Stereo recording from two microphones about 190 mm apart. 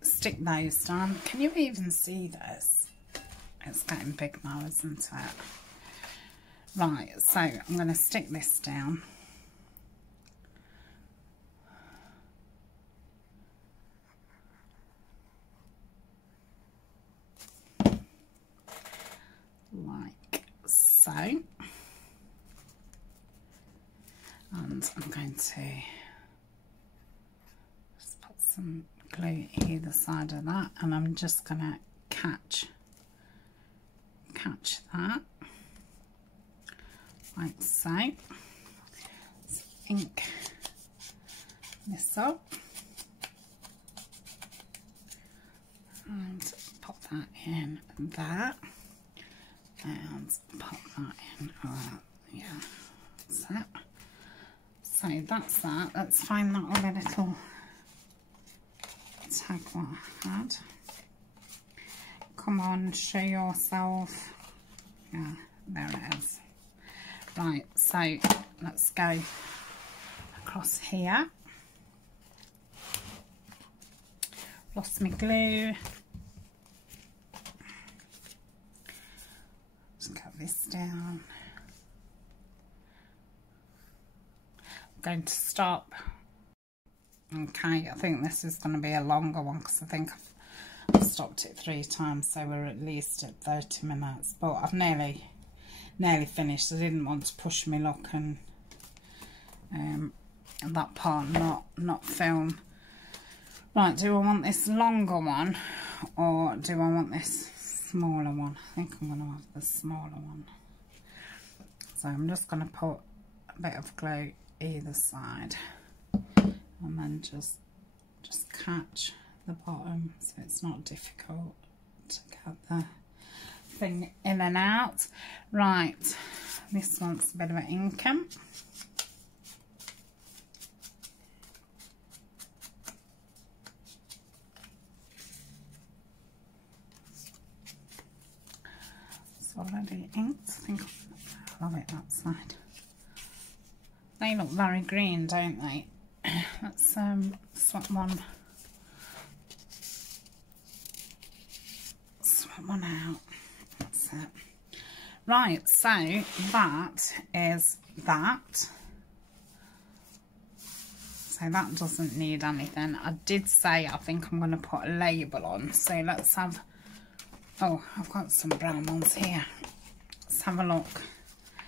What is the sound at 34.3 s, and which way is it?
Speech, 20° left (ahead or behind).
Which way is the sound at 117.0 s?
25° right (ahead or behind).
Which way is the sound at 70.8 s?
10° right (ahead or behind).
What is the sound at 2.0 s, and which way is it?
A woman's voice, 20° right (ahead or behind).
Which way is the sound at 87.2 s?
10° right (ahead or behind).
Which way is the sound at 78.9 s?
10° right (ahead or behind).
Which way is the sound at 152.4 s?
Centre (ahead or behind).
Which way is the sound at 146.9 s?
10° left (ahead or behind).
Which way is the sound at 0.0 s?
Centre (ahead or behind).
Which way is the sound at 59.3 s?
15° right (ahead or behind).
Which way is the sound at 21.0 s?
20° left (ahead or behind).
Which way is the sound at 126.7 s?
15° right (ahead or behind).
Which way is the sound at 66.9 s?
10° right (ahead or behind).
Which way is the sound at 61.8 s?
15° right (ahead or behind).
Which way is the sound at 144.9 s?
15° right (ahead or behind).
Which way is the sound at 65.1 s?
15° right (ahead or behind).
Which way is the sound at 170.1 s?
10° right (ahead or behind).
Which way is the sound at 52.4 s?
10° left (ahead or behind).